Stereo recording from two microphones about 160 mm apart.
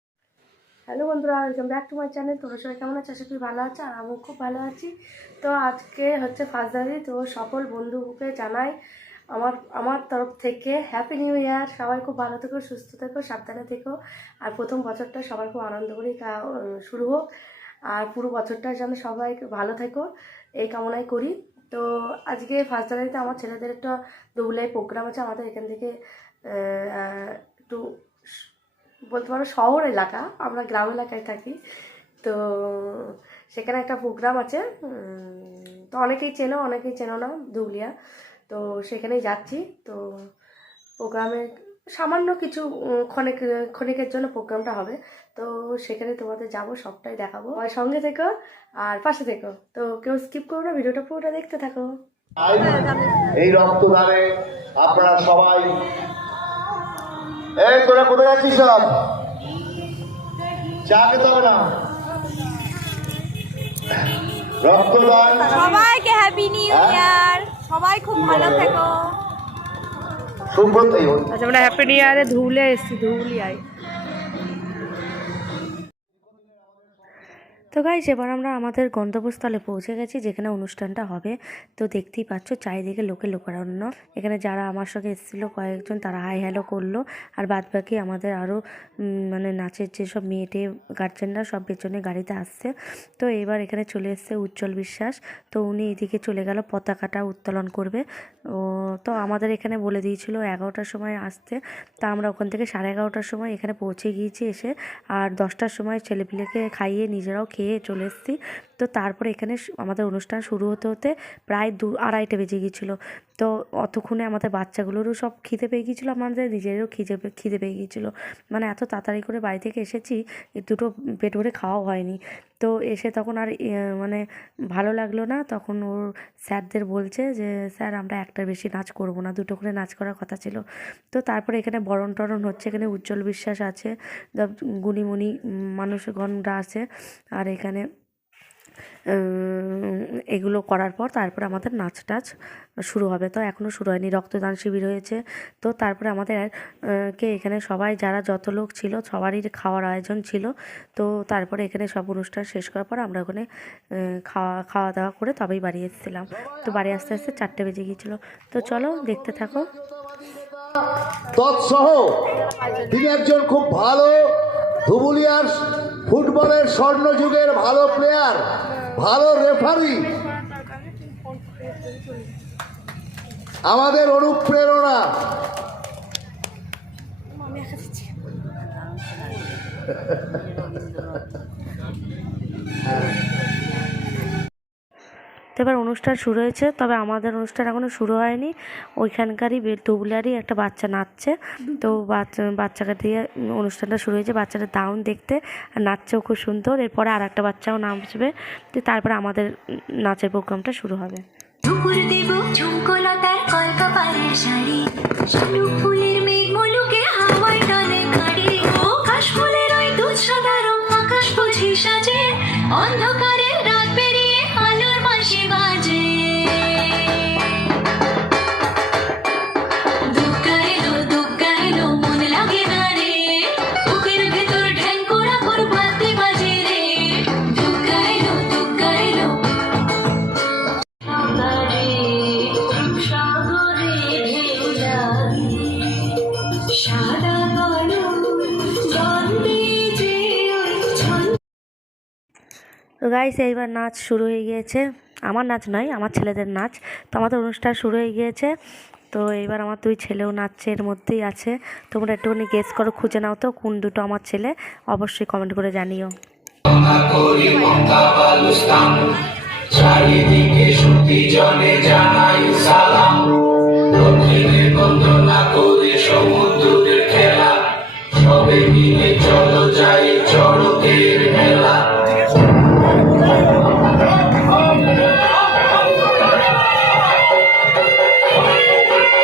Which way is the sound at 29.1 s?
15° left (ahead or behind).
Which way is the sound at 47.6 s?
15° left (ahead or behind).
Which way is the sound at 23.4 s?
20° left (ahead or behind).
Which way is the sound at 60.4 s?
55° right (ahead or behind).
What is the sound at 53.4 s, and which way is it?
A man's voice, 65° right (ahead or behind).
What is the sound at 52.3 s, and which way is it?
Speech, 50° right (ahead or behind).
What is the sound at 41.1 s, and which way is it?
Speech, 15° left (ahead or behind).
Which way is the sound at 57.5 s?
10° right (ahead or behind).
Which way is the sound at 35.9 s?
20° left (ahead or behind).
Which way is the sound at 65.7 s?
10° right (ahead or behind).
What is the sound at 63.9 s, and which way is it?
Speech, 65° right (ahead or behind).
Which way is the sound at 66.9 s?
10° right (ahead or behind).